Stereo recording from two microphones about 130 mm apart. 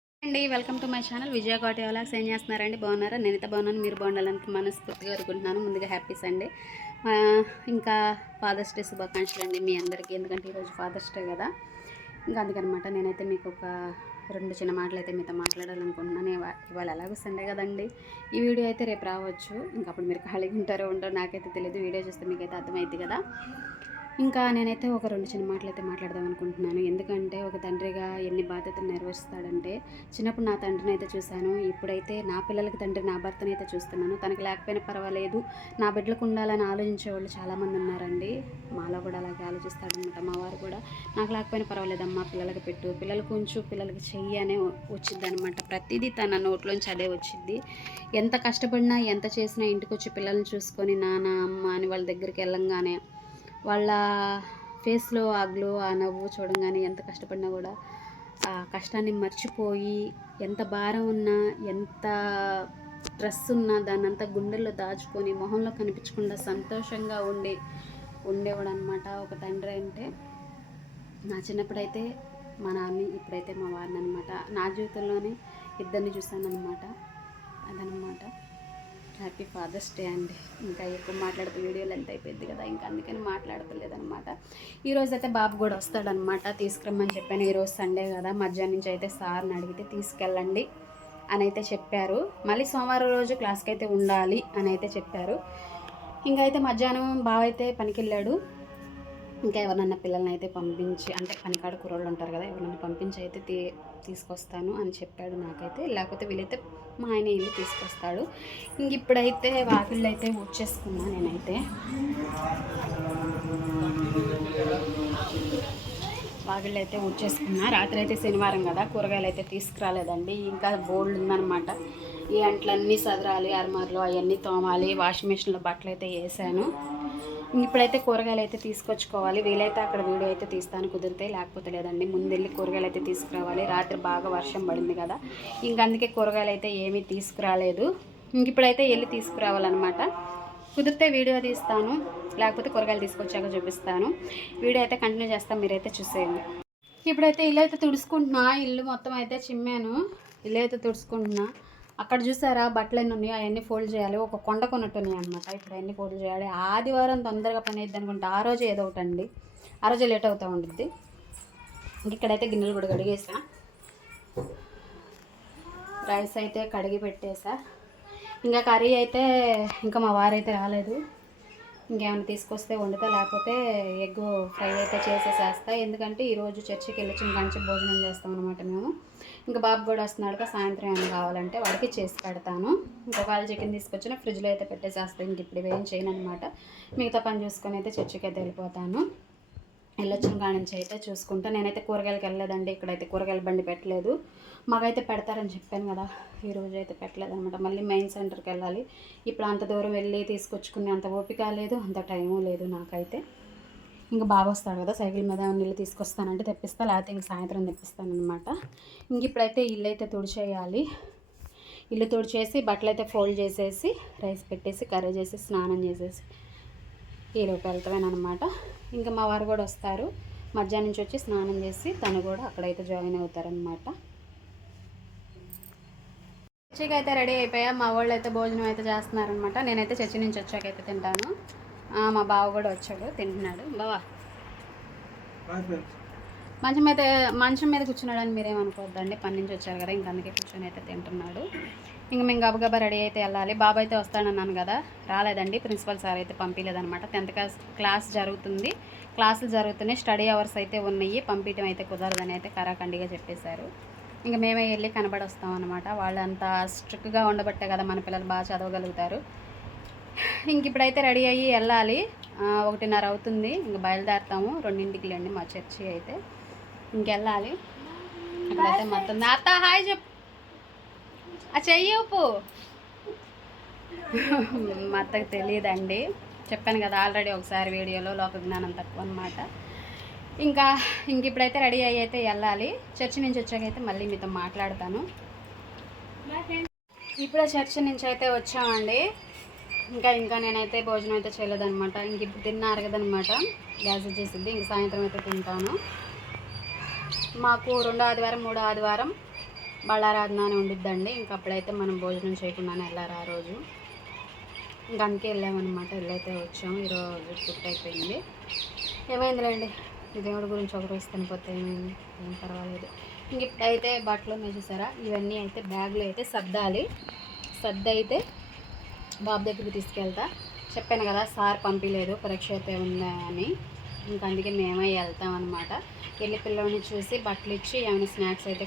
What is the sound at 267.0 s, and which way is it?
A woman's voice, centre (ahead or behind).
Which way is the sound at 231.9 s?
20° right (ahead or behind).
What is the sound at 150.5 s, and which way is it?
Speech, 10° right (ahead or behind).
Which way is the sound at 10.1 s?
15° left (ahead or behind).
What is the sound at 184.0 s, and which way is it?
Speech, 25° right (ahead or behind).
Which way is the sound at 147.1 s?
20° right (ahead or behind).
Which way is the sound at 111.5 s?
10° left (ahead or behind).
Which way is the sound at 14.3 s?
15° left (ahead or behind).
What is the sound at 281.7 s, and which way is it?
A woman's voice, 15° right (ahead or behind).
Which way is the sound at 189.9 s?
20° right (ahead or behind).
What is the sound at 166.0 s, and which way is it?
A woman's voice, centre (ahead or behind).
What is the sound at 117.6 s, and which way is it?
A woman's voice, 10° left (ahead or behind).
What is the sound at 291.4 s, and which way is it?
Speech, 15° left (ahead or behind).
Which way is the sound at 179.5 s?
20° right (ahead or behind).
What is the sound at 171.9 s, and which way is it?
Speech, 15° right (ahead or behind).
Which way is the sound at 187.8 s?
15° right (ahead or behind).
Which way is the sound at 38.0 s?
15° left (ahead or behind).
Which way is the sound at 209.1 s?
15° left (ahead or behind).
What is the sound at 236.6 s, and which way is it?
A woman's voice, 20° right (ahead or behind).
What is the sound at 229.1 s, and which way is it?
A woman's voice, 20° right (ahead or behind).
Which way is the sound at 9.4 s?
5° left (ahead or behind).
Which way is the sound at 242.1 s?
20° right (ahead or behind).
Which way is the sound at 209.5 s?
5° right (ahead or behind).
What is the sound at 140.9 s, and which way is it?
A woman's voice, 10° left (ahead or behind).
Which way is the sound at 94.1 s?
15° left (ahead or behind).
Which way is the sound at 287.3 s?
20° left (ahead or behind).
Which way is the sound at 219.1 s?
20° right (ahead or behind).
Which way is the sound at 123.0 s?
25° right (ahead or behind).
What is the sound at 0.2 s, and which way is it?
Speech, 10° left (ahead or behind).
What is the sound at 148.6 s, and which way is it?
A woman's voice, centre (ahead or behind).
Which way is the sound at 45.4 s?
Centre (ahead or behind).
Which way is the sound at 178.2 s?
25° right (ahead or behind).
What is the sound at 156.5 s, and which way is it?
Speech, 15° right (ahead or behind).